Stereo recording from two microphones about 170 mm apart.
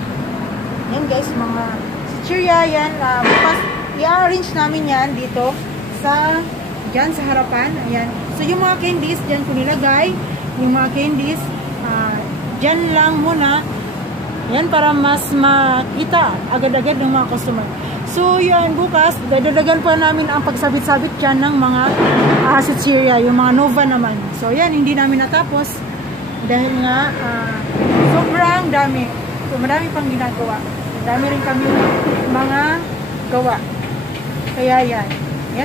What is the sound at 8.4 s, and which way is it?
Speech, 45° right (ahead or behind).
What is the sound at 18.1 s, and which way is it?
Speech, 45° right (ahead or behind).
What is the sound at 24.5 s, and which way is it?
A woman's voice, 55° right (ahead or behind).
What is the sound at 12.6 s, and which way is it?
Speech, 40° right (ahead or behind).